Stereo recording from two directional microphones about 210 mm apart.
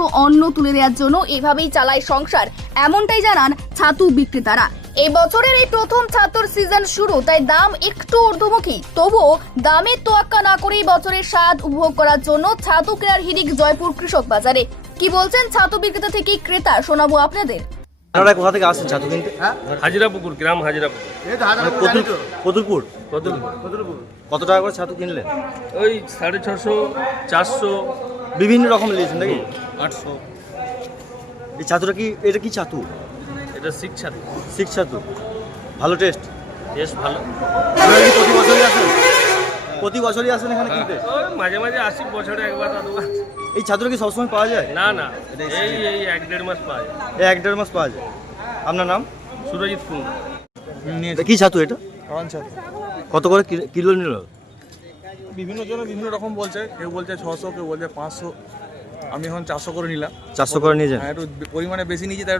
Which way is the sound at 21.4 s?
5° right (ahead or behind).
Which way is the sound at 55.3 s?
Centre (ahead or behind).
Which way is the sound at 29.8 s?
55° left (ahead or behind).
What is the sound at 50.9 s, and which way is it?
A man's voice, centre (ahead or behind).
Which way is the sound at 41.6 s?
Centre (ahead or behind).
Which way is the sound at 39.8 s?
Centre (ahead or behind).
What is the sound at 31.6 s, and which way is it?
A man's voice, 5° right (ahead or behind).